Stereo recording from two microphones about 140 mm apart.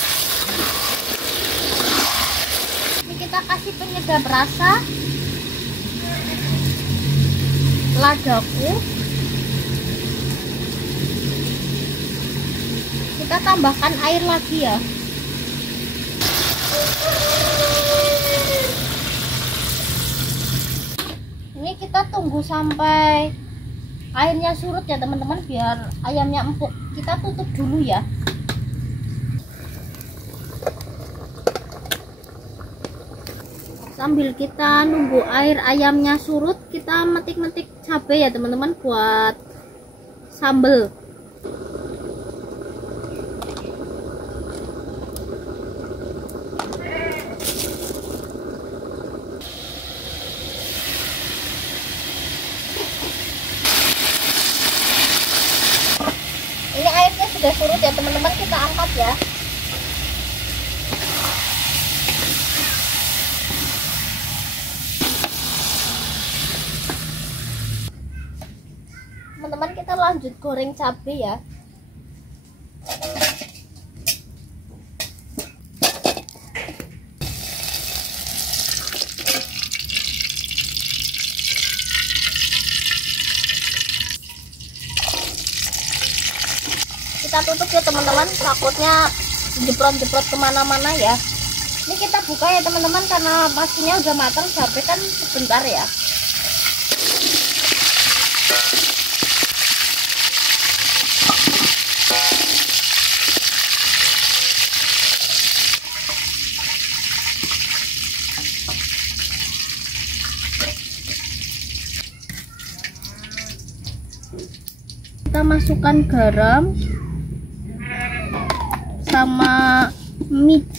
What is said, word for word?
Ini kita kasih penyedap rasa, ladaku. Kita tambahkan air lagi ya. Ini kita tunggu sampai airnya surut ya teman-teman, biar ayamnya empuk. Kita tutup dulu ya. Sambil kita nunggu air ayamnya surut, kita metik-metik cabai ya teman-teman buat sambal. Ini airnya sudah surut ya teman-teman, kita angkat ya. Teman-teman, kita lanjut goreng cabai ya. Kita tutup ya teman-teman, takutnya jeprot-jeprot kemana-mana ya. Ini kita buka ya teman-teman, karena pastinya udah matang, cabai kan sebentar ya. Kita masukkan garam sama micin.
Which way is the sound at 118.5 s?
Centre (ahead or behind).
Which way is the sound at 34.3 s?
10° left (ahead or behind).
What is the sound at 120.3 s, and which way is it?
Speech, 15° right (ahead or behind).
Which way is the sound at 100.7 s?
Centre (ahead or behind).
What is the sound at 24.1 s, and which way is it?
A woman's voice, 5° left (ahead or behind).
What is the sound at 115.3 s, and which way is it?
A child's voice, 5° right (ahead or behind).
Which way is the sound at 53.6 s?
10° left (ahead or behind).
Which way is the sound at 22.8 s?
20° left (ahead or behind).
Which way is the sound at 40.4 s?
10° left (ahead or behind).